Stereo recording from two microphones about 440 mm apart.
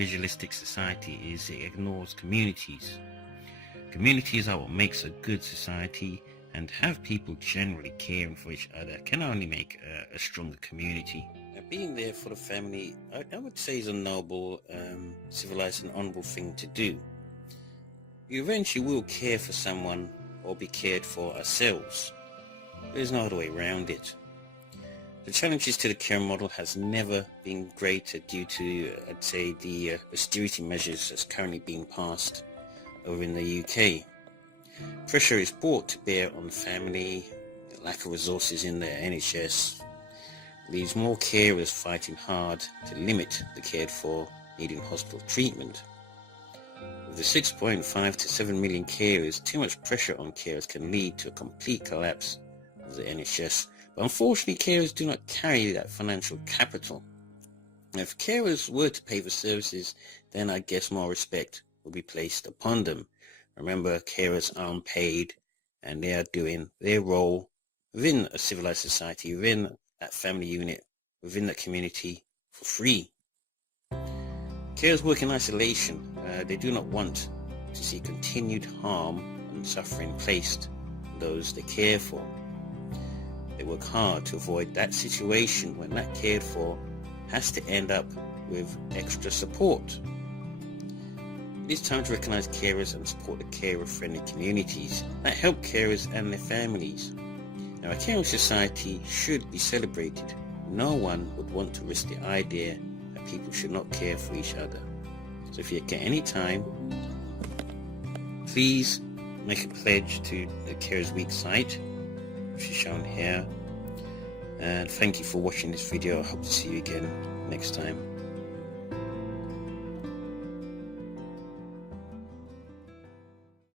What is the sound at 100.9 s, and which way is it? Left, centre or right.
Speech, centre.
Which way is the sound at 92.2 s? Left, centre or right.
Left.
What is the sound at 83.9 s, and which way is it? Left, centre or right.
Speech, left.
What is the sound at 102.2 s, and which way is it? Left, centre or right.
Speech, left.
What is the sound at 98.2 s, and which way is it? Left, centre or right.
Speech, left.